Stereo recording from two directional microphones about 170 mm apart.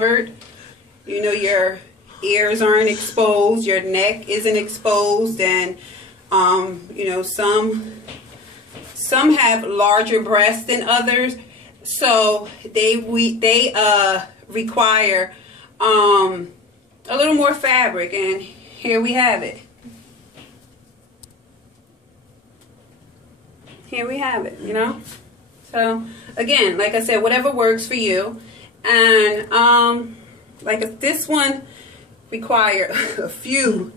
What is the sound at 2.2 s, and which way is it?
Speech, 40° right (ahead or behind).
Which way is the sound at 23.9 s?
40° right (ahead or behind).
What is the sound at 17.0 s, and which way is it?
A woman's voice, 30° right (ahead or behind).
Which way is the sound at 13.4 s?
35° right (ahead or behind).